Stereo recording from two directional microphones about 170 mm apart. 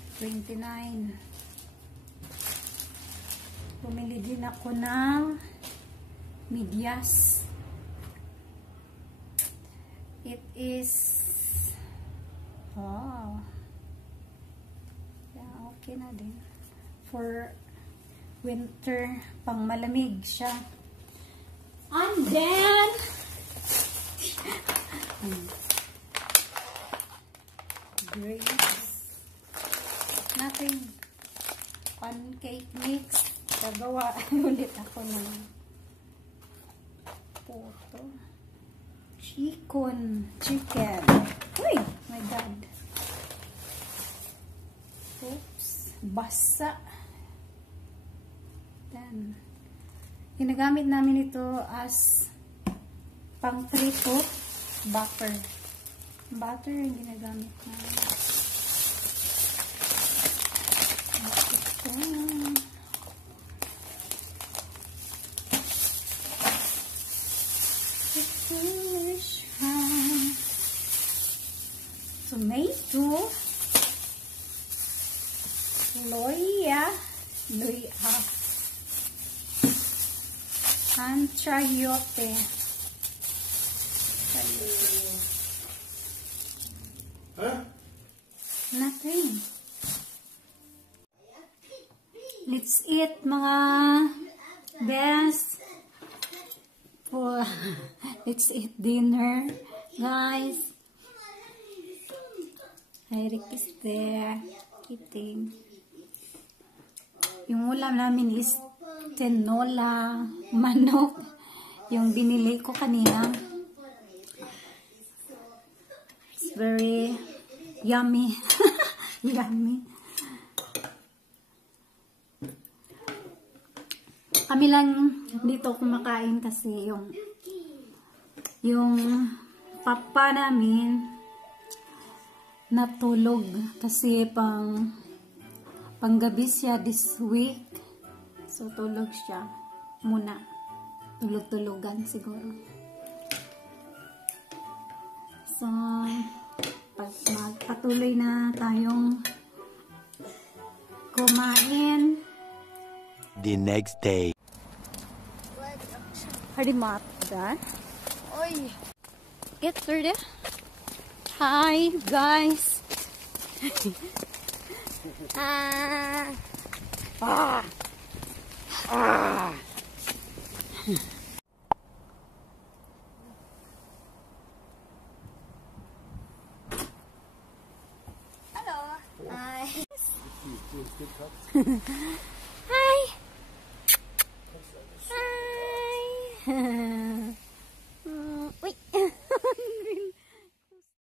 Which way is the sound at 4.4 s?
10° right (ahead or behind).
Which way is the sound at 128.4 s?
10° right (ahead or behind).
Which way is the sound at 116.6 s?
10° right (ahead or behind).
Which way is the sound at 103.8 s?
50° right (ahead or behind).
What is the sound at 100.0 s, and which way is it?
Child singing, 30° right (ahead or behind).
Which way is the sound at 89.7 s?
25° left (ahead or behind).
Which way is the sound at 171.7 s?
Centre (ahead or behind).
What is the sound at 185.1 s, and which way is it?
Child singing, 5° right (ahead or behind).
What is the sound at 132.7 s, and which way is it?
Speech, 20° right (ahead or behind).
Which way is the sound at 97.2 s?
25° right (ahead or behind).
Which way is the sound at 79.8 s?
20° left (ahead or behind).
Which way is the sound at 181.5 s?
10° right (ahead or behind).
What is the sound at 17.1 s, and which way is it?
A woman's voice, 5° right (ahead or behind).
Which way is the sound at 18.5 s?
10° right (ahead or behind).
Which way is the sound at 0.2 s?
5° right (ahead or behind).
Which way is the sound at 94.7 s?
15° right (ahead or behind).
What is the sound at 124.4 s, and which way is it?
A woman's voice, 15° right (ahead or behind).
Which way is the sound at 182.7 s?
5° right (ahead or behind).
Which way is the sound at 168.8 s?
Centre (ahead or behind).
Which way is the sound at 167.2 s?
15° left (ahead or behind).